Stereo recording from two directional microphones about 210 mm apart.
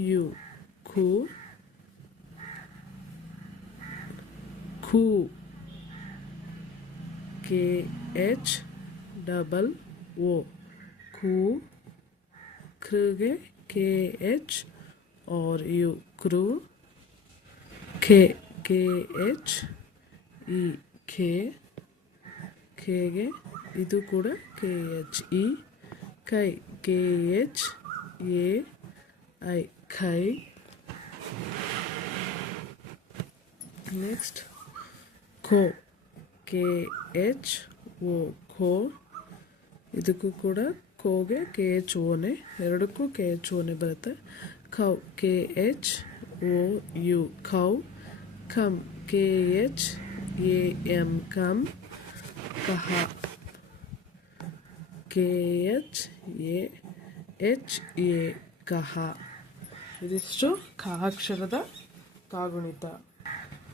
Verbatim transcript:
U. Ku. Ku. K H double O. Ku. Kruge. K H or U. Kru. K. K H E. K. K. Idu kuda K H E. Kai. K H A I. Kai. Next. Ko. K H O. Ko. Iduku kuda koge K H O ne. Eradukku K H O ne barate. Cow. K H O U. Cow. Come. K H A M. Come. Kaha. K H A H A. Kaha. Idistu ka ಅಕ್ಷರದ ಕಾಗುಣಿತ.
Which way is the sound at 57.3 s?
55° left (ahead or behind).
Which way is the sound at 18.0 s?
50° left (ahead or behind).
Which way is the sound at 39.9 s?
45° left (ahead or behind).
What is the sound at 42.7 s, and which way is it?
Speech, 45° left (ahead or behind).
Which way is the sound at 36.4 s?
55° left (ahead or behind).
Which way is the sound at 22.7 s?
50° left (ahead or behind).